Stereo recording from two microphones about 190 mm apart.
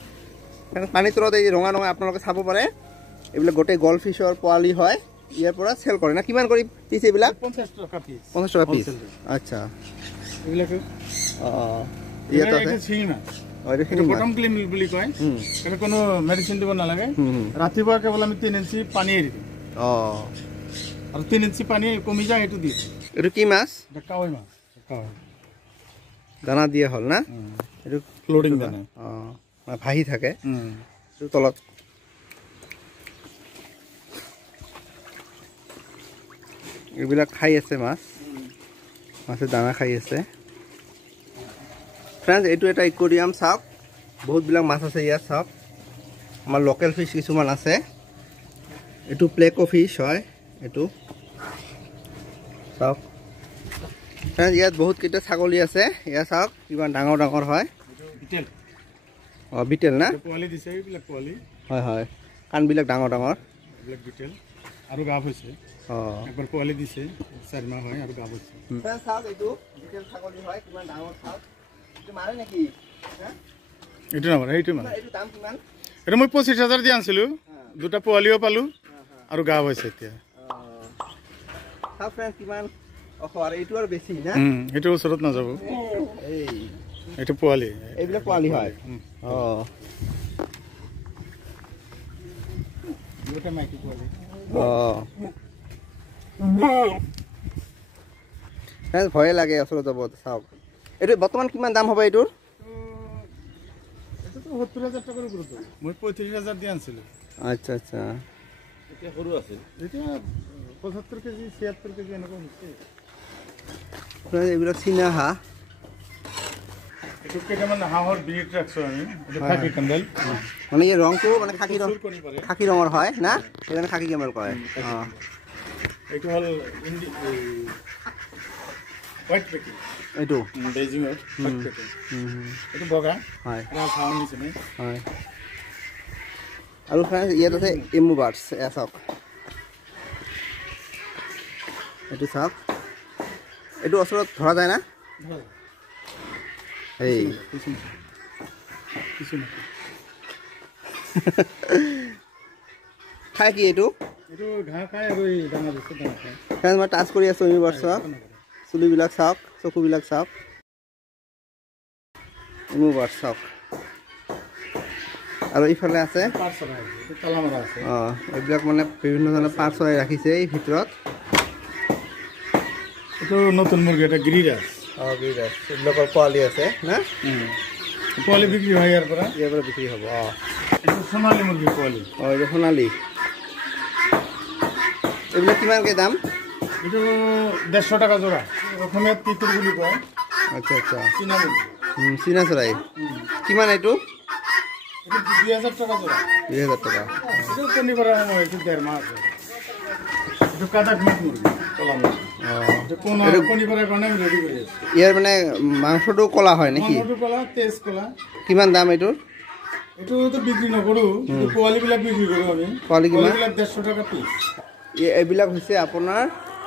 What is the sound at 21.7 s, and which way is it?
Speech, 35° left (ahead or behind).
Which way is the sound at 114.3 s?
Centre (ahead or behind).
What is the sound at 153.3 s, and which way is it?
Speech, 30° left (ahead or behind).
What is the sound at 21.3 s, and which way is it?
Speech, 35° left (ahead or behind).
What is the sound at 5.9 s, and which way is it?
Speech, 10° left (ahead or behind).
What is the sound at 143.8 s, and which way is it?
Speech, 15° left (ahead or behind).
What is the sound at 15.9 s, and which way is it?
A man's voice, 20° left (ahead or behind).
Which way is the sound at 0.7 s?
5° left (ahead or behind).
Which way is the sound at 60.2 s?
65° left (ahead or behind).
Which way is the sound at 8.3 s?
30° left (ahead or behind).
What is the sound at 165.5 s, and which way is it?
Speech, 10° left (ahead or behind).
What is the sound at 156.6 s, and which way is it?
Speech, 10° left (ahead or behind).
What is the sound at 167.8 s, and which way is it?
Speech, 5° left (ahead or behind).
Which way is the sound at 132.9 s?
35° left (ahead or behind).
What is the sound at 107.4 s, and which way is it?
Speech, 10° left (ahead or behind).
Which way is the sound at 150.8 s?
35° left (ahead or behind).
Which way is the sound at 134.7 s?
5° right (ahead or behind).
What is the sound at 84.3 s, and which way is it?
Speech, centre (ahead or behind).